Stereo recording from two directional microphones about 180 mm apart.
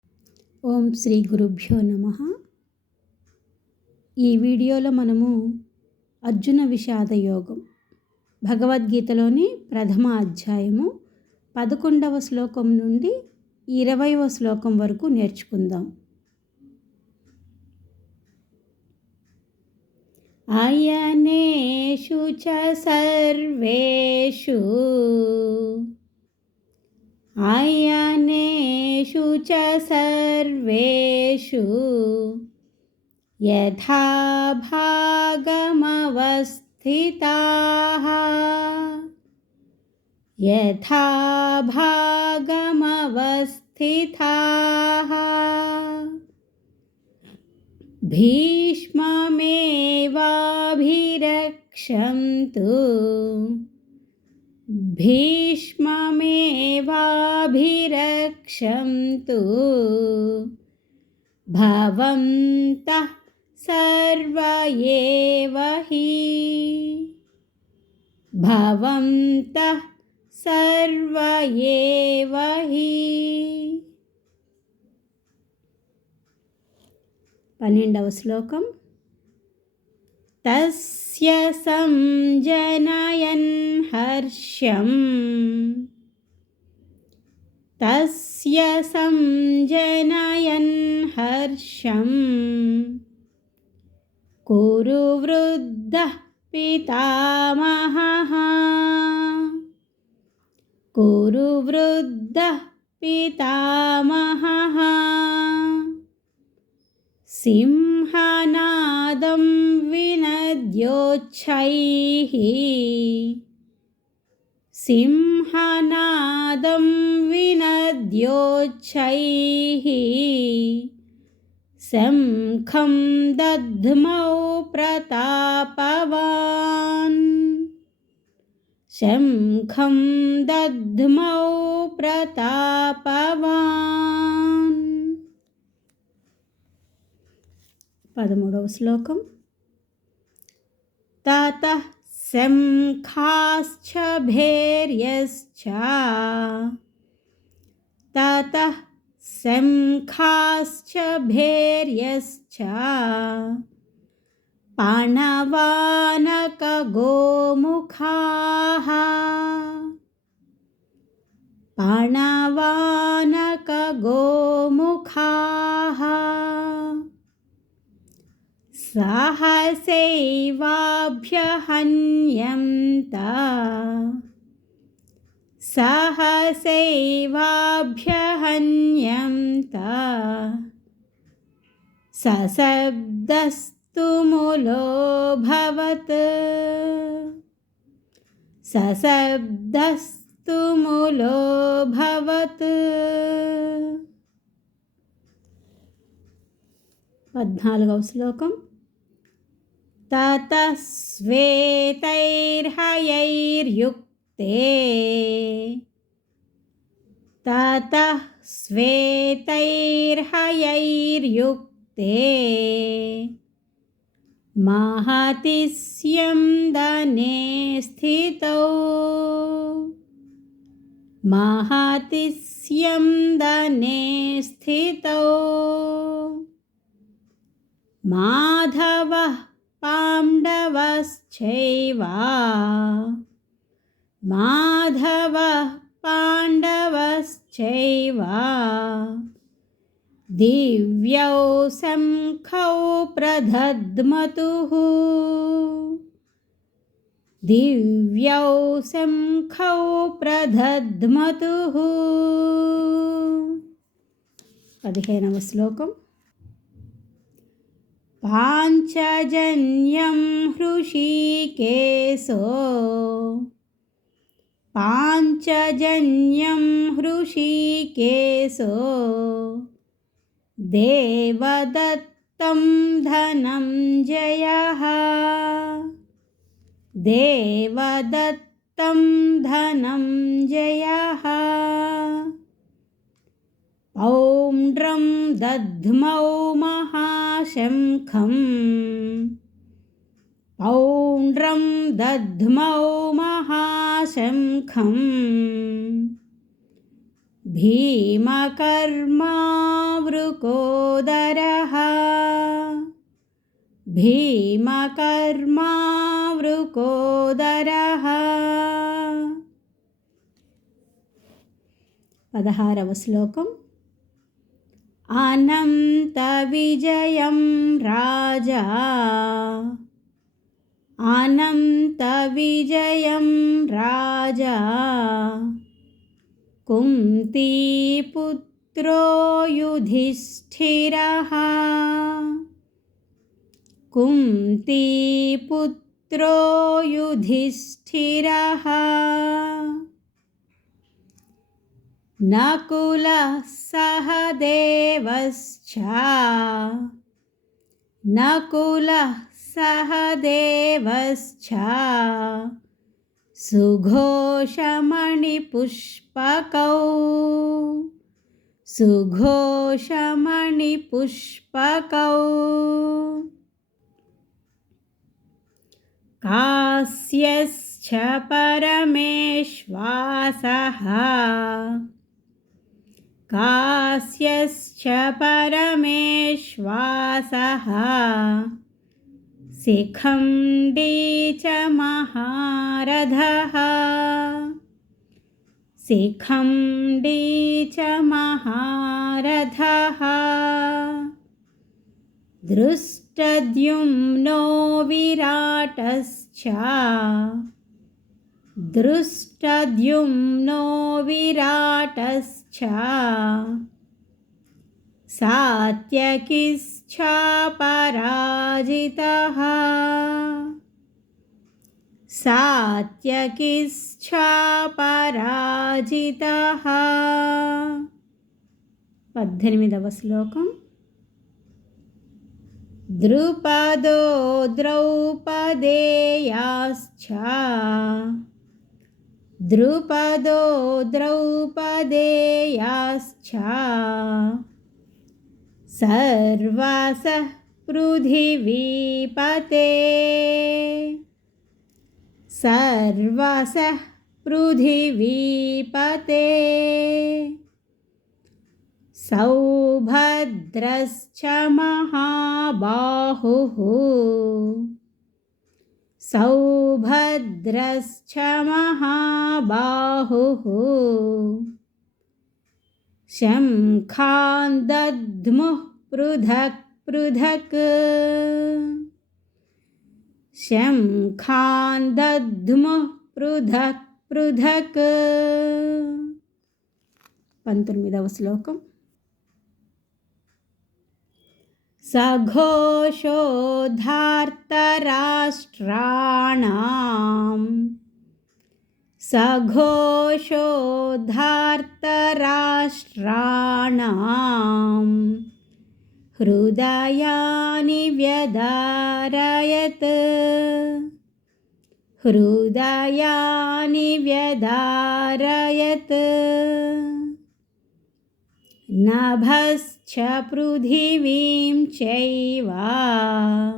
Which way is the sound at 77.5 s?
15° left (ahead or behind).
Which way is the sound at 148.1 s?
20° left (ahead or behind).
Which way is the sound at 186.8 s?
15° left (ahead or behind).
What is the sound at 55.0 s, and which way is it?
Female singing, 20° left (ahead or behind).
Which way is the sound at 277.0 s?
15° left (ahead or behind).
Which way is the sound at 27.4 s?
20° left (ahead or behind).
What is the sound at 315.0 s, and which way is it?
Mantra, 15° left (ahead or behind).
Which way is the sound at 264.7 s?
20° left (ahead or behind).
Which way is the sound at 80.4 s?
15° left (ahead or behind).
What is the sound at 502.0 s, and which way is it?
Female singing, 15° left (ahead or behind).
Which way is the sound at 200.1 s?
15° left (ahead or behind).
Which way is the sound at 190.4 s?
15° left (ahead or behind).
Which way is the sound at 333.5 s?
15° left (ahead or behind).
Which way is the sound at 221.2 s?
15° left (ahead or behind).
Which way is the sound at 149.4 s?
15° left (ahead or behind).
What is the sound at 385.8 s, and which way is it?
Female singing, 15° left (ahead or behind).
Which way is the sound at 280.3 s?
15° left (ahead or behind).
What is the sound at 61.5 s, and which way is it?
Female singing, 20° left (ahead or behind).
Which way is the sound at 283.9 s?
15° left (ahead or behind).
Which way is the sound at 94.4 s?
15° left (ahead or behind).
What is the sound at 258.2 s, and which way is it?
Music, 15° left (ahead or behind).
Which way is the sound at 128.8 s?
15° left (ahead or behind).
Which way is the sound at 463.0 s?
15° left (ahead or behind).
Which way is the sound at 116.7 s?
15° left (ahead or behind).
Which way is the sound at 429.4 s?
15° left (ahead or behind).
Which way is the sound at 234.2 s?
15° left (ahead or behind).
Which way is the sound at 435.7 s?
15° left (ahead or behind).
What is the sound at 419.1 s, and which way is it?
A woman's voice, 15° left (ahead or behind).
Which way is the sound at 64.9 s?
20° left (ahead or behind).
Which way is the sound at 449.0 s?
15° left (ahead or behind).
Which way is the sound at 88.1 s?
15° left (ahead or behind).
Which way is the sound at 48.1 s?
25° left (ahead or behind).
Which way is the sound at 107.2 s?
15° left (ahead or behind).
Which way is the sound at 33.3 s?
20° left (ahead or behind).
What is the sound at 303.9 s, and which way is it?
Mantra, 20° left (ahead or behind).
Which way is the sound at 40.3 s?
20° left (ahead or behind).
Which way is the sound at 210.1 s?
15° left (ahead or behind).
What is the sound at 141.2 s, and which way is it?
Speech, 20° left (ahead or behind).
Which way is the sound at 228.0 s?
15° left (ahead or behind).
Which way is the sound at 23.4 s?
20° left (ahead or behind).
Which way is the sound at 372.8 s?
10° left (ahead or behind).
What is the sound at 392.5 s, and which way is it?
Music, 15° left (ahead or behind).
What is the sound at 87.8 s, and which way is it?
A woman's voice, 15° left (ahead or behind).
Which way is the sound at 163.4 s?
20° left (ahead or behind).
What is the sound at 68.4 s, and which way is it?
Female singing, 20° left (ahead or behind).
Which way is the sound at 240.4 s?
20° left (ahead or behind).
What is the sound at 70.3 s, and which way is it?
Female singing, 20° left (ahead or behind).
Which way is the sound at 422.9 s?
15° left (ahead or behind).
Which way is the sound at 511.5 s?
15° left (ahead or behind).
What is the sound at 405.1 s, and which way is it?
A woman's voice, 15° left (ahead or behind).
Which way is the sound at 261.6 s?
20° left (ahead or behind).